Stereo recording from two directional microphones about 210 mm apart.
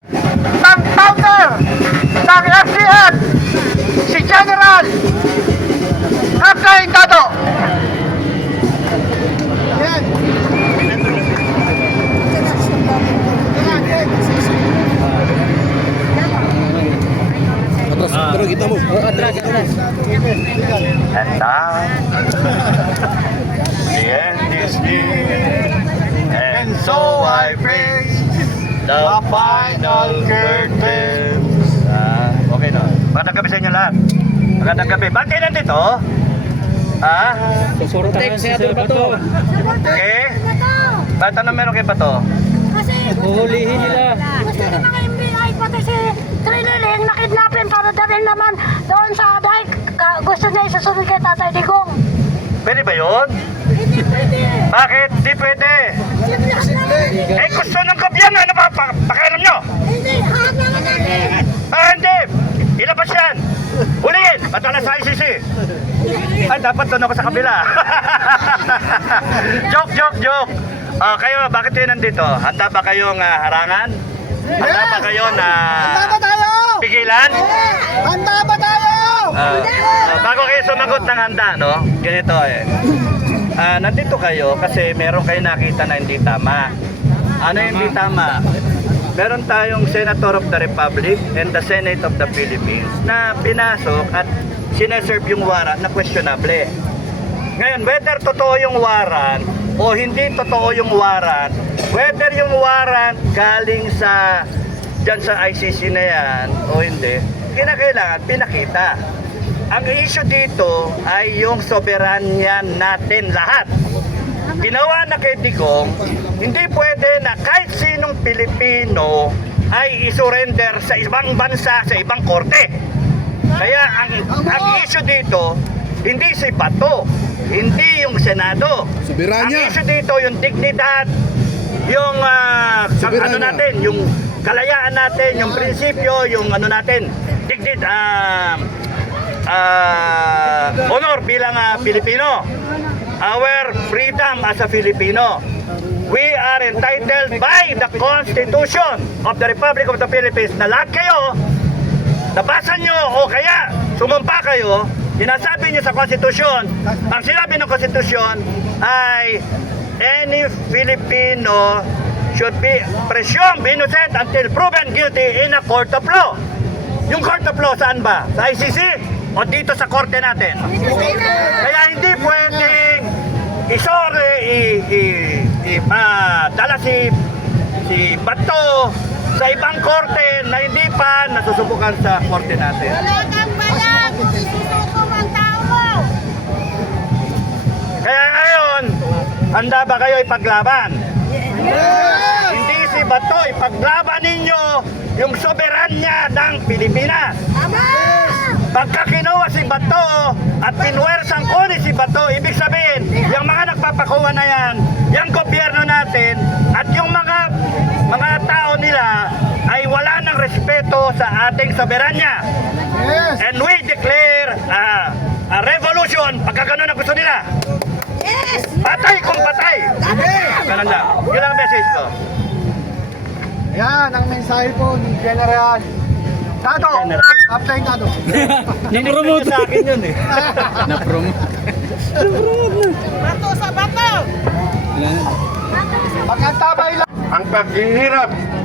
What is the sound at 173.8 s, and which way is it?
Speech, 15° left (ahead or behind).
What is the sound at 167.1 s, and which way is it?
Speech, 15° left (ahead or behind).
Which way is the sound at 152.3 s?
10° left (ahead or behind).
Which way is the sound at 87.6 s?
55° right (ahead or behind).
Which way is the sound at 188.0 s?
15° left (ahead or behind).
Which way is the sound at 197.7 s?
45° left (ahead or behind).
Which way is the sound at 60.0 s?
50° right (ahead or behind).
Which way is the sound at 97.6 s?
10° left (ahead or behind).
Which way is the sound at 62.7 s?
15° left (ahead or behind).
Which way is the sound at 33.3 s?
15° left (ahead or behind).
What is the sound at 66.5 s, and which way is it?
Speech, 10° left (ahead or behind).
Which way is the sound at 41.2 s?
15° left (ahead or behind).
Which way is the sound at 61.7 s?
15° left (ahead or behind).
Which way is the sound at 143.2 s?
15° left (ahead or behind).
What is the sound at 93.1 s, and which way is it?
Speech, 10° left (ahead or behind).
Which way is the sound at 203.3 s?
15° left (ahead or behind).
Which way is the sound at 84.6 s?
10° left (ahead or behind).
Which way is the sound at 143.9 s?
15° left (ahead or behind).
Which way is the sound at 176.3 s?
15° left (ahead or behind).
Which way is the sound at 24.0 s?
20° left (ahead or behind).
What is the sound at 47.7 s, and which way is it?
Speech, 25° left (ahead or behind).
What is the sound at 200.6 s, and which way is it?
Speech, 15° left (ahead or behind).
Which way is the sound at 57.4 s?
15° left (ahead or behind).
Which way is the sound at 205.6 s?
15° left (ahead or behind).